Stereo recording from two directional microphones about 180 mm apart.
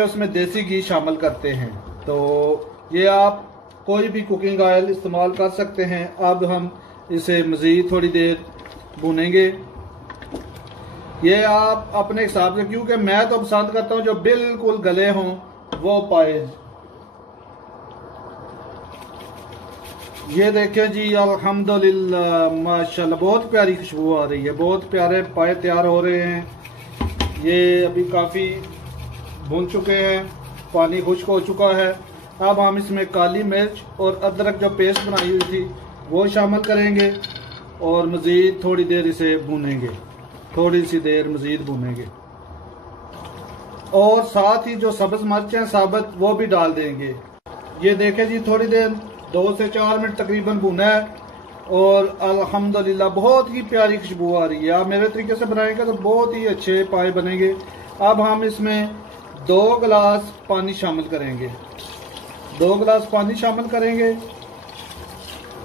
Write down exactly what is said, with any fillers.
उसमें देसी घी शामिल करते हैं। तो ये आप कोई भी कुकिंग ऑयल इस्तेमाल कर सकते हैं। अब हम इसे मज़ीद थोड़ी देर भूनेंगे। ये आप अपने हिसाब से, क्योंकि मैं तो पसंद करता हूँ जो बिल्कुल गले हों वो पाए। ये देखें जी, अल्हम्दुलिल्लाह माशाल्लाह बहुत प्यारी खुशबू आ रही है, बहुत प्यारे पाए तैयार हो रहे हैं। ये अभी काफ़ी भून चुके हैं, पानी खुश्क हो चुका है। अब हम इसमें काली मिर्च और अदरक जो पेस्ट बनाई हुई थी वो शामिल करेंगे और मज़ीद थोड़ी देर इसे भूनेंगे, थोड़ी सी देर मज़ीद भूनेंगे। और साथ ही जो सब्ज़ मिर्च हैं साबुत वो भी डाल देंगे। ये देखें जी, थोड़ी देर दो से चार मिनट तकरीबन भुना है और अल्हम्दुलिल्लाह बहुत ही प्यारी खुशबू आ रही है। आप मेरे तरीके से बनाएंगे तो बहुत ही अच्छे पाए बनेंगे। अब हम इसमें दो गिलास पानी शामिल करेंगे, दो गिलास पानी शामिल करेंगे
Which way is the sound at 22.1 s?
60° right (ahead or behind).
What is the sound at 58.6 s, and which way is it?
Speech, 60° right (ahead or behind).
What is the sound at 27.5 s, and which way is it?
Speech, 50° right (ahead or behind).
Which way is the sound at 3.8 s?
70° right (ahead or behind).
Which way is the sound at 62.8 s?
60° right (ahead or behind).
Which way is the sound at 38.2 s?
60° right (ahead or behind).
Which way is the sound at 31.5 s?
55° right (ahead or behind).